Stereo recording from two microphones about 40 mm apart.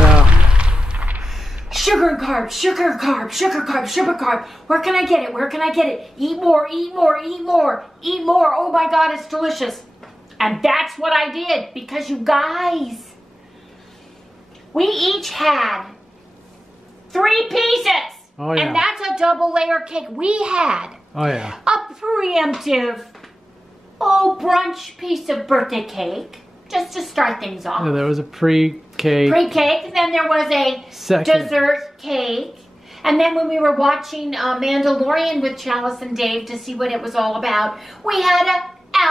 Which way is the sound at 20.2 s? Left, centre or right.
Right.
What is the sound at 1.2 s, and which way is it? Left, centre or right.
A woman's voice, centre.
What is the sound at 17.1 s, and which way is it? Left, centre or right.
A child's voice, centre.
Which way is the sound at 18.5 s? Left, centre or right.
Centre.